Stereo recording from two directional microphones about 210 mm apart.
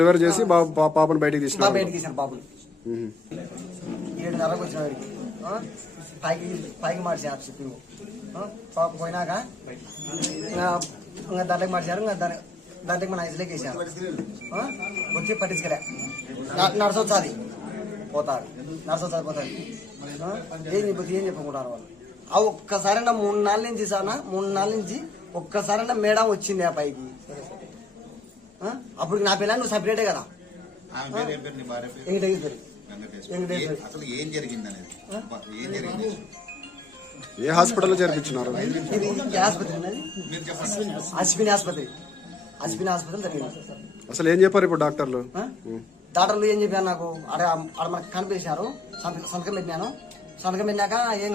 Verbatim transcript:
delivery చేసి పాపను బయటకు తీసిన బయటకు తీసాను పాపను ఏడున్నరకు వచ్చిన వాడికి పైకి పైకి మార్చారు చెప్పి పాప పోయినాక ఇంకా దాంట్లోకి మార్చారు ఇంకా దాని దాంట్లోకి మన ఐసులోకి వేసారు వచ్చి పట్టించుకోలే నర్సొచ్చాది పోతాడు నర్సొచ్చాది పోతాడు ఏం చెప్పి ఏం చెప్పుకుంటారు వాళ్ళు ఆ ఒక్కసారైనా మూడు నాలుగు నుంచి సానా మూడు నాలుగు నుంచి ఒక్కసారైనా మేడం వచ్చింది ఆ పైకి అప్పుడు నా పిల్ల నువ్వు సపరేటే కదా ఏ హాస్పిటల్ చేర్పించినారు అశ్విని ఆసుపత్రి అశ్విని ఆసుపత్రి జరిగింది అసలు ఏం చెప్పారు ఇప్పుడు డాక్టర్లు డాక్టర్లు ఏం చెప్పారు నాకు అక్కడ మనకు కనిపించారు సంతకం పెట్టినాను సంతకం పెట్టినాక ఏం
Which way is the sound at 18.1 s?
10° right (ahead or behind).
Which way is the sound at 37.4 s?
Centre (ahead or behind).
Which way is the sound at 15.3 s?
10° right (ahead or behind).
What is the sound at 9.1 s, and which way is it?
Speech, 10° right (ahead or behind).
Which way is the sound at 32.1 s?
10° right (ahead or behind).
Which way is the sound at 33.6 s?
55° right (ahead or behind).